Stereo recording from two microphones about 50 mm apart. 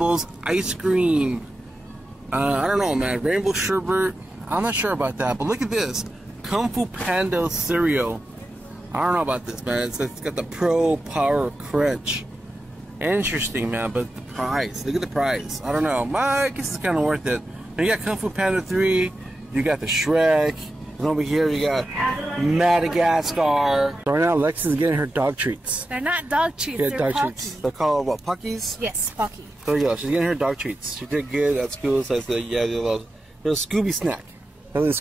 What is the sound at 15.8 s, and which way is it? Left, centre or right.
Speech, right.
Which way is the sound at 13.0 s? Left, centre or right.
Right.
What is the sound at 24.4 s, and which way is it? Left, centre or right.
A woman's voice, right.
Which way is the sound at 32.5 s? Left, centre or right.
Centre.